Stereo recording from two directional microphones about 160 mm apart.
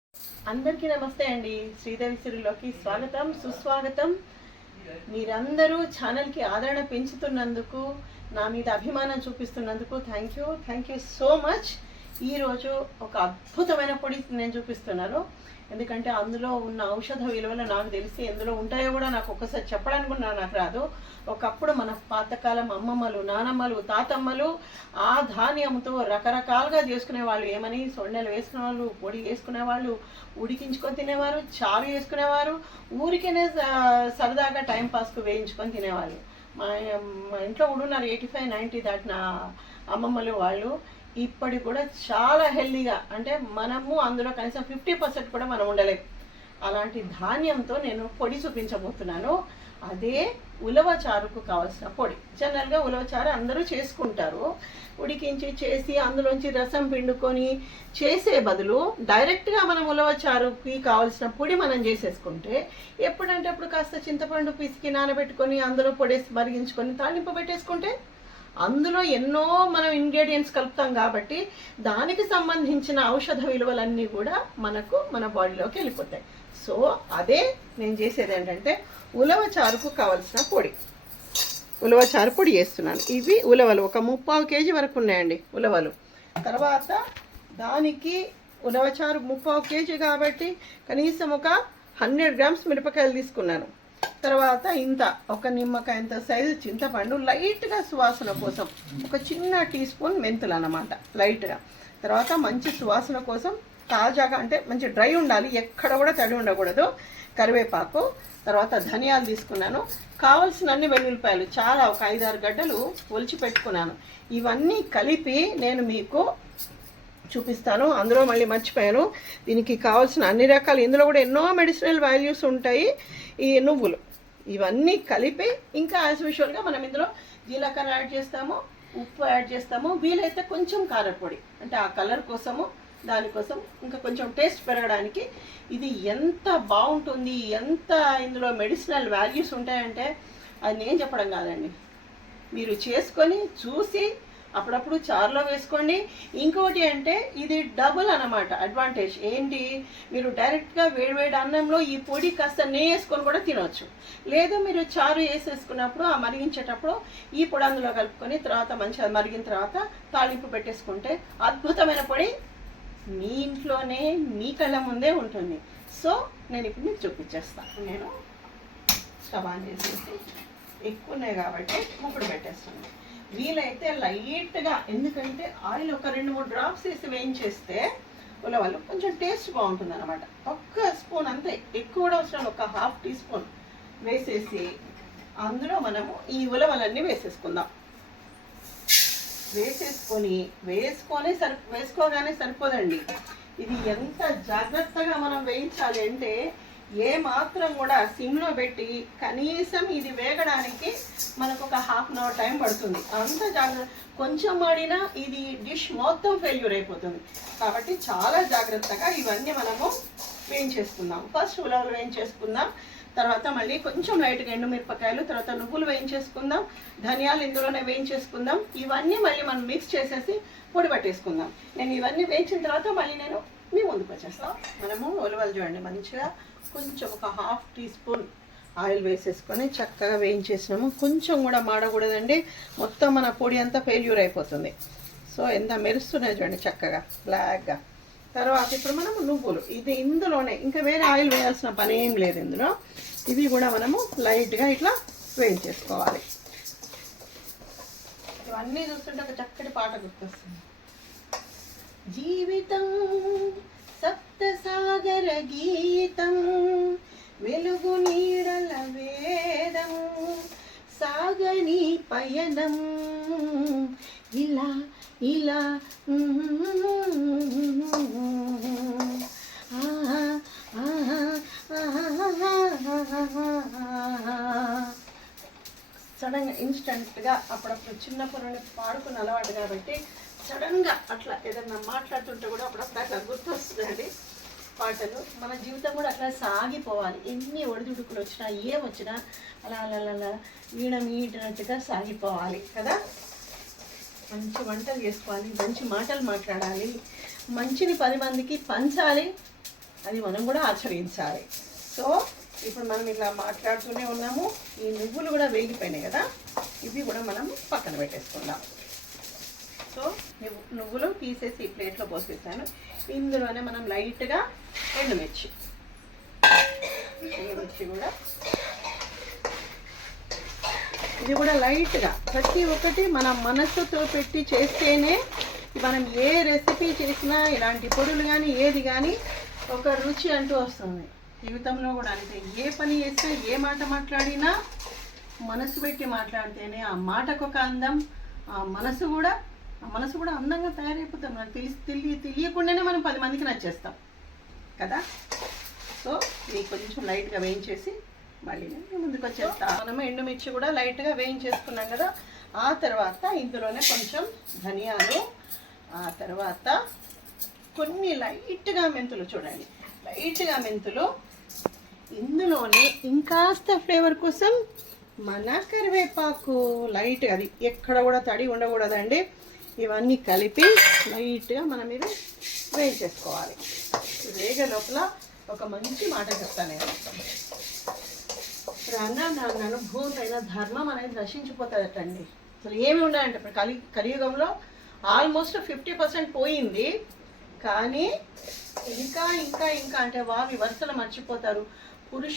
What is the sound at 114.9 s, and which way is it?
A woman's voice, 20° left (ahead or behind).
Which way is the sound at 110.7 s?
30° left (ahead or behind).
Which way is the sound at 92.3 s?
10° right (ahead or behind).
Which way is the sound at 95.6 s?
15° left (ahead or behind).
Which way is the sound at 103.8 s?
20° left (ahead or behind).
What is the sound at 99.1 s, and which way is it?
A woman's voice, 15° left (ahead or behind).